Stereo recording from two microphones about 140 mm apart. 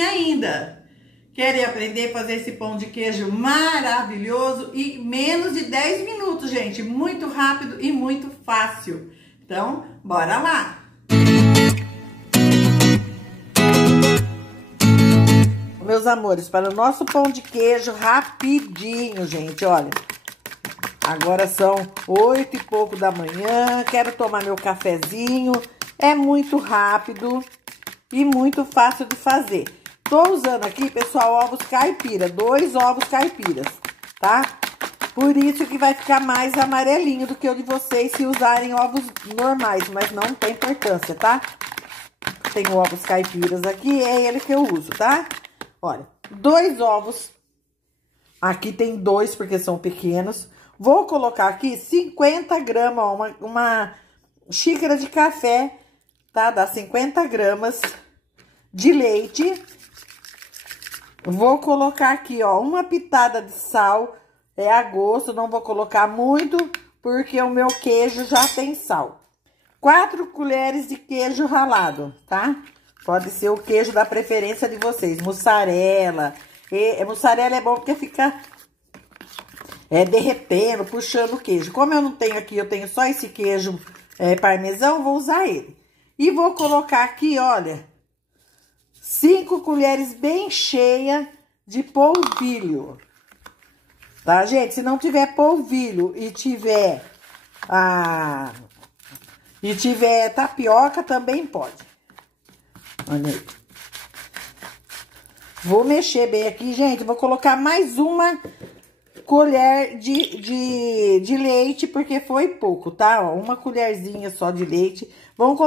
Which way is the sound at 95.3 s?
10° left (ahead or behind).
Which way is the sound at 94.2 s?
20° left (ahead or behind).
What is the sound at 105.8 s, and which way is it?
Speech, 30° left (ahead or behind).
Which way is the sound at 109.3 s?
45° left (ahead or behind).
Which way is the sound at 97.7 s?
25° left (ahead or behind).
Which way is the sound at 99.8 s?
30° left (ahead or behind).